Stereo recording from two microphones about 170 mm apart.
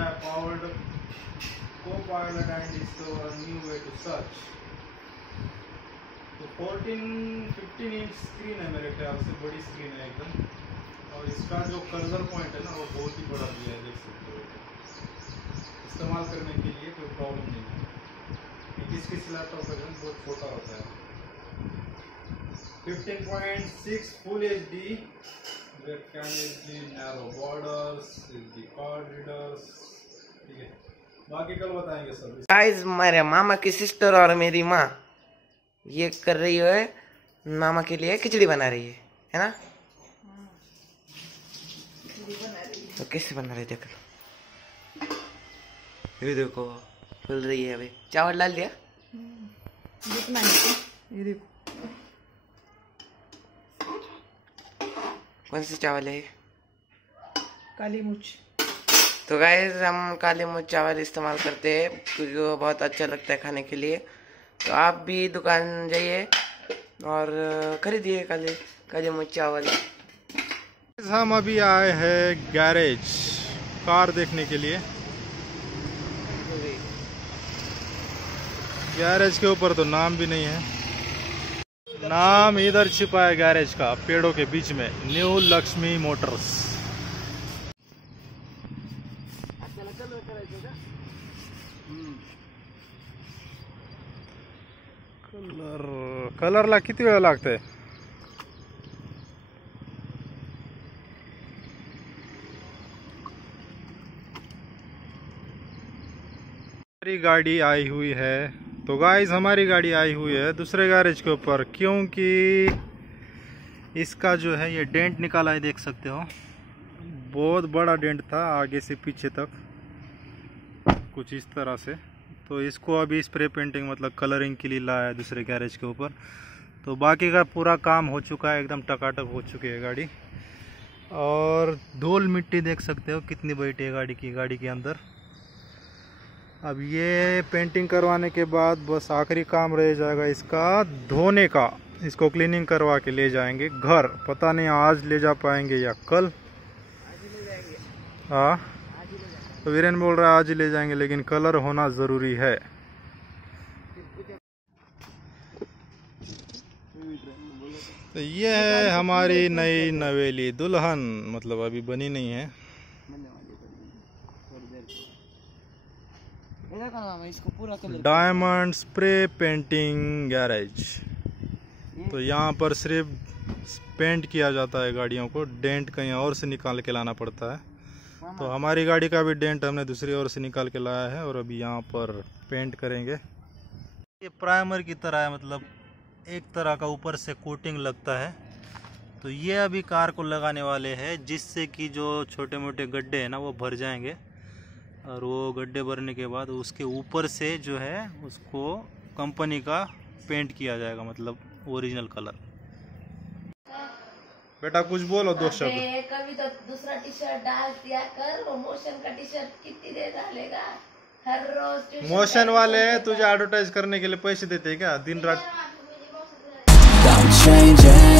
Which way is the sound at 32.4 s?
10° left (ahead or behind).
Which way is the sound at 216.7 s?
Centre (ahead or behind).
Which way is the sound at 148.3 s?
10° left (ahead or behind).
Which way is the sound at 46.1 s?
Centre (ahead or behind).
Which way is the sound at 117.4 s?
10° right (ahead or behind).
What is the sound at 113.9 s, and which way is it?
Speech, centre (ahead or behind).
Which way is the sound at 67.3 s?
10° left (ahead or behind).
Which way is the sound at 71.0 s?
5° right (ahead or behind).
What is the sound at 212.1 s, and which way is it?
Speech, centre (ahead or behind).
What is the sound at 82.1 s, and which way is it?
A man's voice, 10° right (ahead or behind).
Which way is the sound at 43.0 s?
10° left (ahead or behind).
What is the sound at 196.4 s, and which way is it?
Speech, centre (ahead or behind).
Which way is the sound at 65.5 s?
10° left (ahead or behind).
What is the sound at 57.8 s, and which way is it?
Speech, 40° right (ahead or behind).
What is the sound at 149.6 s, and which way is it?
Speech, centre (ahead or behind).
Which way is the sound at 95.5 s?
10° left (ahead or behind).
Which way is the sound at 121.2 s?
10° right (ahead or behind).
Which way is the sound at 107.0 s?
Centre (ahead or behind).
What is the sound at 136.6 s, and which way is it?
Speech, centre (ahead or behind).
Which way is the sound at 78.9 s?
Centre (ahead or behind).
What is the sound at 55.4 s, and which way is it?
Speech, 5° left (ahead or behind).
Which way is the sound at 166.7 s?
25° left (ahead or behind).